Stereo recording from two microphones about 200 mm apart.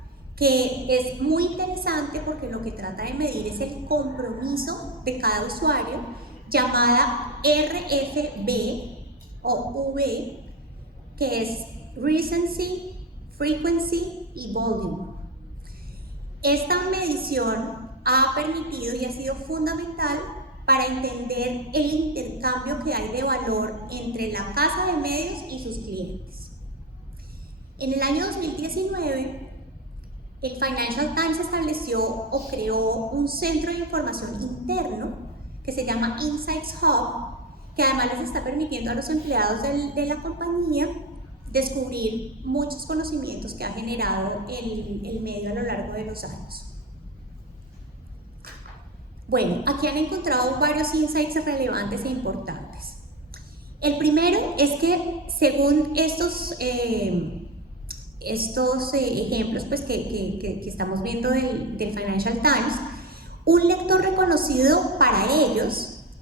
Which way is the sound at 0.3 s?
50° right (ahead or behind).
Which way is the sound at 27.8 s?
50° right (ahead or behind).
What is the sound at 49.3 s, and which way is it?
A woman's voice, 50° right (ahead or behind).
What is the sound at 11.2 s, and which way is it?
A woman's voice, 50° right (ahead or behind).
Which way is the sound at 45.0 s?
50° right (ahead or behind).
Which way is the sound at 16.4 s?
50° right (ahead or behind).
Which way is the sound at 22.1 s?
50° right (ahead or behind).